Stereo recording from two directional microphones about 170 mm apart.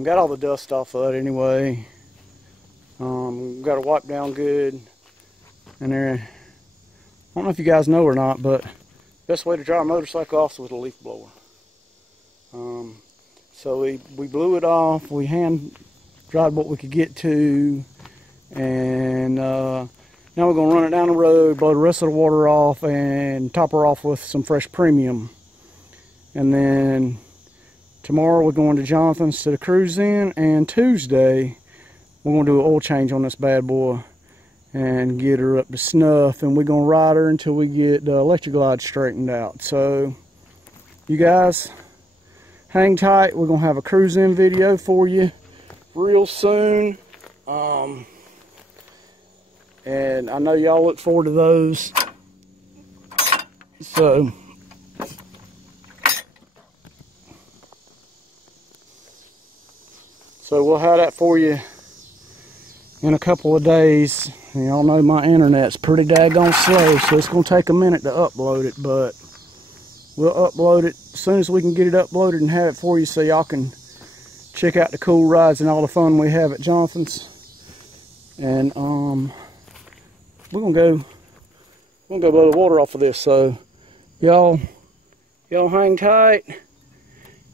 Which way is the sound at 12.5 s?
5° right (ahead or behind).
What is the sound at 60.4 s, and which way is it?
Speech, 15° right (ahead or behind).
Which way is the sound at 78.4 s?
30° right (ahead or behind).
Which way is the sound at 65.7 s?
30° right (ahead or behind).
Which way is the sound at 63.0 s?
5° right (ahead or behind).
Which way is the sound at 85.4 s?
50° right (ahead or behind).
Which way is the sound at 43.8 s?
20° right (ahead or behind).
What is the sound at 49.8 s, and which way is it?
Speech, 15° right (ahead or behind).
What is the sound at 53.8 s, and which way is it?
Speech, 45° right (ahead or behind).